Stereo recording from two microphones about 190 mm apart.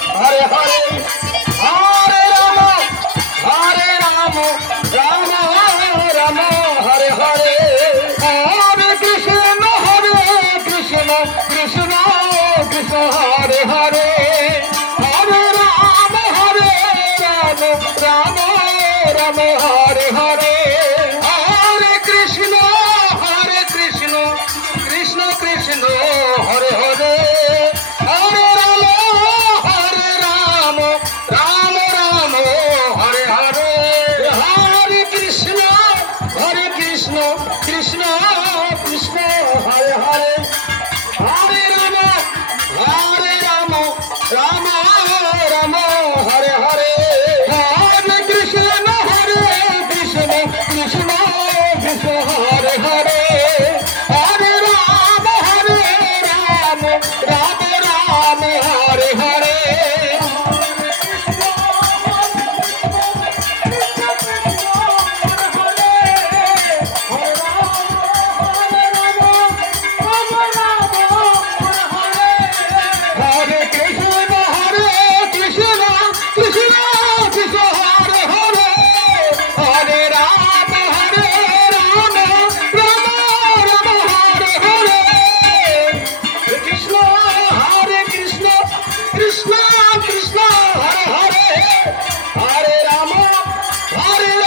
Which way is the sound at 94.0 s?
75° right (ahead or behind).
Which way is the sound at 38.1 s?
70° right (ahead or behind).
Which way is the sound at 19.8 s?
70° right (ahead or behind).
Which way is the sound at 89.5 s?
75° right (ahead or behind).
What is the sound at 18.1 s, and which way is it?
Music, 70° right (ahead or behind).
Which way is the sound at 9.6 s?
75° right (ahead or behind).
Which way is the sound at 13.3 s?
70° right (ahead or behind).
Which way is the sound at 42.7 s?
75° right (ahead or behind).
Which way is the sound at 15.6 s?
70° right (ahead or behind).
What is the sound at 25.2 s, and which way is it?
Music, 70° right (ahead or behind).